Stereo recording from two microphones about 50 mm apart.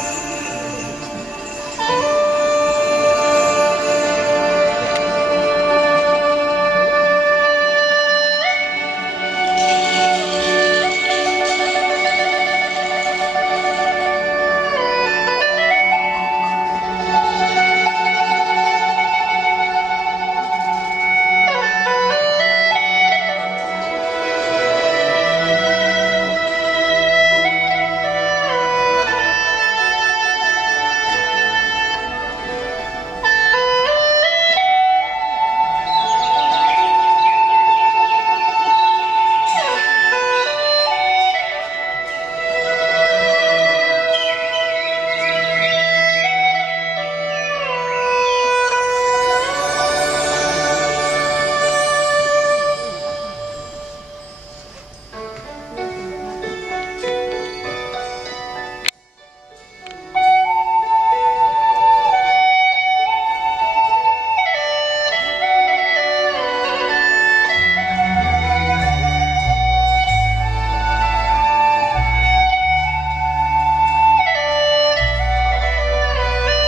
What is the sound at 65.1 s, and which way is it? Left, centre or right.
Music, centre.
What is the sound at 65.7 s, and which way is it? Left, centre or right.
Music, centre.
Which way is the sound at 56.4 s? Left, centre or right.
Centre.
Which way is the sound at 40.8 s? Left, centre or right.
Centre.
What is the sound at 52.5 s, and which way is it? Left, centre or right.
Music, centre.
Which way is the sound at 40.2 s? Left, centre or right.
Centre.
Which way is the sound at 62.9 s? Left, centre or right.
Centre.